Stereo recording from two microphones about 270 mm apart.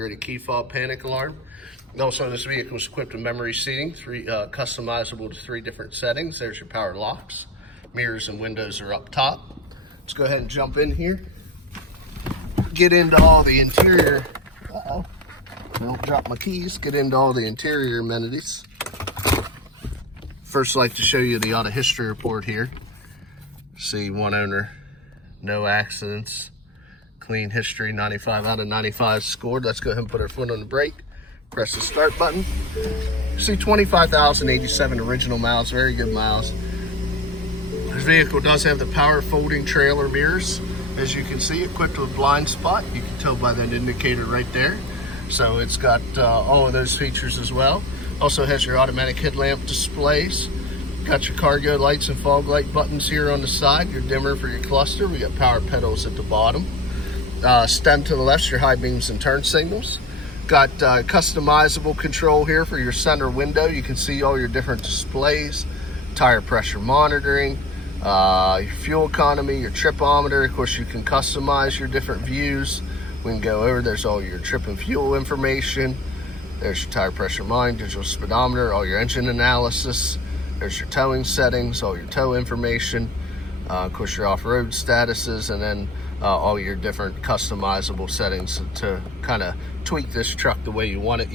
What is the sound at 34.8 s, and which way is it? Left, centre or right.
Speech, left.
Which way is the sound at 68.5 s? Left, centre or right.
Centre.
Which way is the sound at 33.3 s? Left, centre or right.
Centre.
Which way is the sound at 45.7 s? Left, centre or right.
Centre.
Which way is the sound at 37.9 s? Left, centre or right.
Centre.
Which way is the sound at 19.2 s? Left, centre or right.
Centre.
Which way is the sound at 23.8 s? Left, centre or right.
Centre.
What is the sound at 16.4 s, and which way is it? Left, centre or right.
Speech, right.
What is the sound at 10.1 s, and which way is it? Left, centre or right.
Speech, right.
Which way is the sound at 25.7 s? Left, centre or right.
Centre.